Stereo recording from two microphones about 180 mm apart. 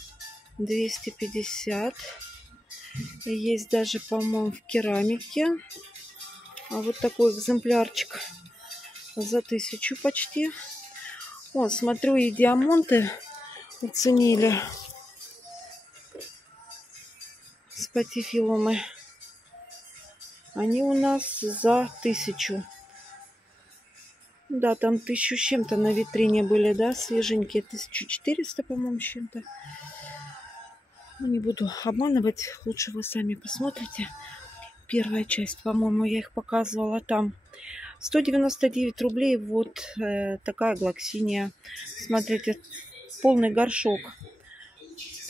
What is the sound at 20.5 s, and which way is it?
Speech, 5° right (ahead or behind).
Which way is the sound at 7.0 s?
5° left (ahead or behind).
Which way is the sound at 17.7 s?
Centre (ahead or behind).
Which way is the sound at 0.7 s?
Centre (ahead or behind).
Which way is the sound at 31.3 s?
20° left (ahead or behind).